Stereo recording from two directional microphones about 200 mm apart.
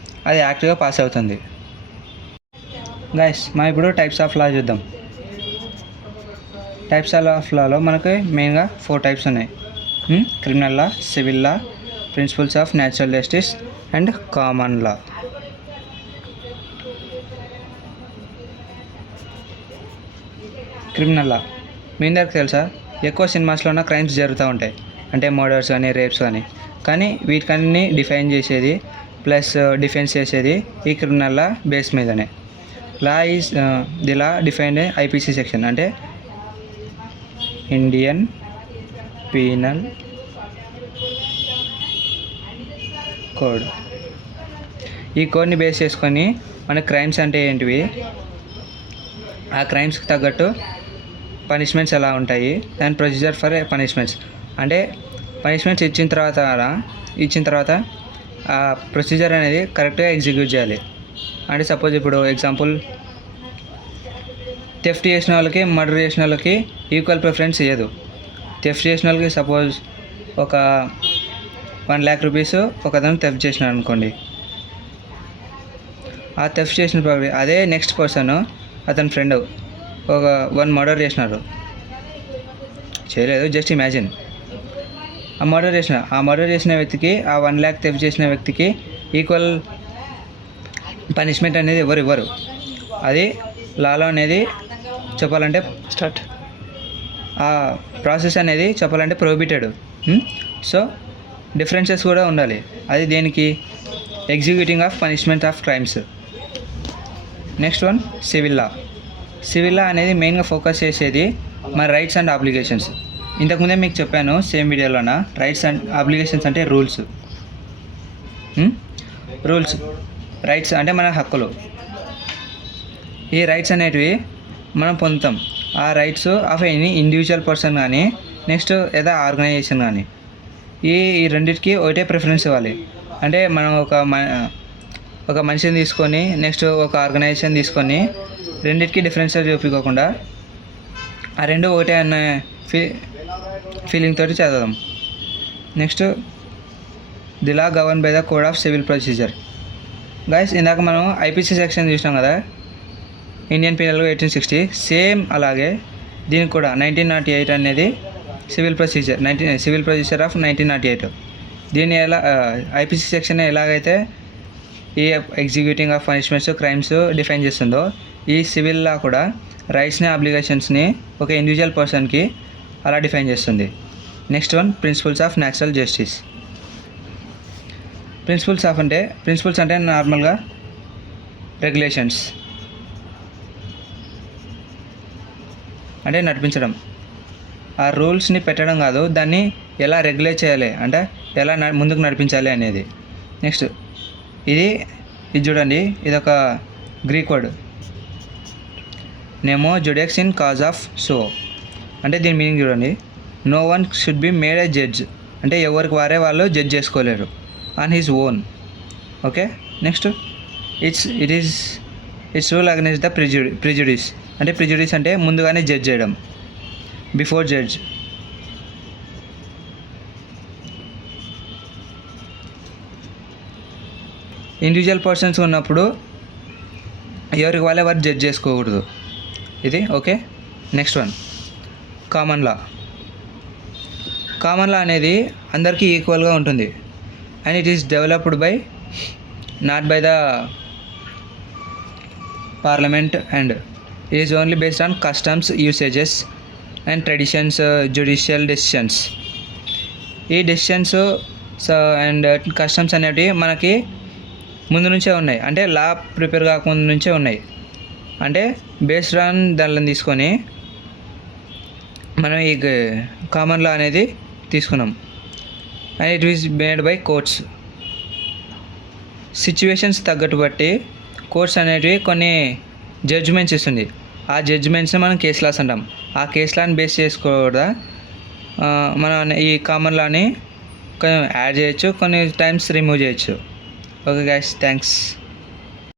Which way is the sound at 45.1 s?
60° right (ahead or behind).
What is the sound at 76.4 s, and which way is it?
Speech, 60° right (ahead or behind).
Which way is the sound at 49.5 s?
60° right (ahead or behind).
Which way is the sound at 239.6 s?
55° right (ahead or behind).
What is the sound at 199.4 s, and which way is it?
A man's voice, 60° right (ahead or behind).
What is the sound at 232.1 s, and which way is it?
A man's voice, 60° right (ahead or behind).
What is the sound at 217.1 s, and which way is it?
A man's voice, 60° right (ahead or behind).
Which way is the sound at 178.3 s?
65° right (ahead or behind).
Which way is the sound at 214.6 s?
60° right (ahead or behind).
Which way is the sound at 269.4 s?
60° right (ahead or behind).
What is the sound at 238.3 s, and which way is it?
A man's voice, 55° right (ahead or behind).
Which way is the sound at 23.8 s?
60° right (ahead or behind).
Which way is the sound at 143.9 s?
60° right (ahead or behind).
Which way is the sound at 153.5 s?
60° right (ahead or behind).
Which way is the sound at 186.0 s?
55° right (ahead or behind).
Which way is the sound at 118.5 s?
60° right (ahead or behind).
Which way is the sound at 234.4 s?
55° right (ahead or behind).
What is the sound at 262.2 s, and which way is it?
Speech, 65° right (ahead or behind).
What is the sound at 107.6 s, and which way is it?
Speech, 60° right (ahead or behind).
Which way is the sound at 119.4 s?
60° right (ahead or behind).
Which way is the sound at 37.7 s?
60° right (ahead or behind).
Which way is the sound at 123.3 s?
60° right (ahead or behind).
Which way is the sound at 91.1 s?
60° right (ahead or behind).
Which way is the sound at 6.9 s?
60° right (ahead or behind).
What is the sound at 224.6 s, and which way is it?
A man's voice, 60° right (ahead or behind).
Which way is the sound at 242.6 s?
55° right (ahead or behind).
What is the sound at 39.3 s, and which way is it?
Speech, 55° right (ahead or behind).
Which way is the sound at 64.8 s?
60° right (ahead or behind).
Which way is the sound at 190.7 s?
55° right (ahead or behind).